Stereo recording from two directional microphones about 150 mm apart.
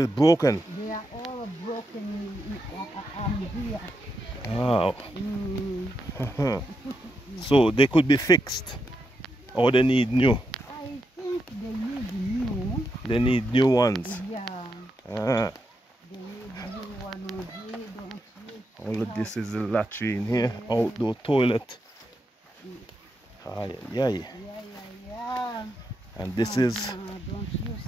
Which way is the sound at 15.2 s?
20° left (ahead or behind).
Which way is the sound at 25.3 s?
25° left (ahead or behind).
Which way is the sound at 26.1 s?
25° left (ahead or behind).